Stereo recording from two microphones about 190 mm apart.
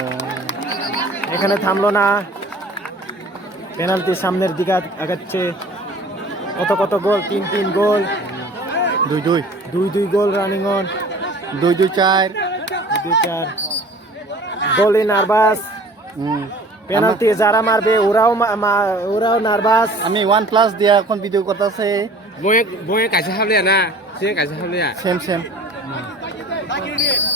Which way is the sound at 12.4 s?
70° left (ahead or behind).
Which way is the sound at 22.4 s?
45° left (ahead or behind).